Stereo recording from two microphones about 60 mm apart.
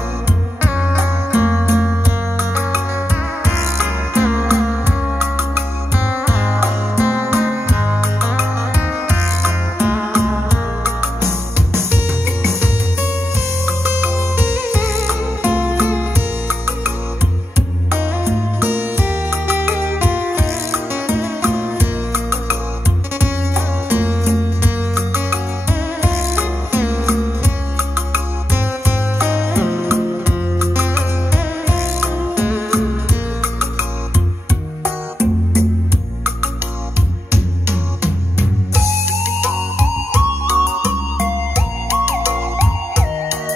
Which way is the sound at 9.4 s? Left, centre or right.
Right.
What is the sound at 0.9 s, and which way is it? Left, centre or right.
Music, right.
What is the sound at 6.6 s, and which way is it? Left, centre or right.
Music, right.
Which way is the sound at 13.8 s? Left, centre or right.
Right.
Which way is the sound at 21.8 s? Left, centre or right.
Right.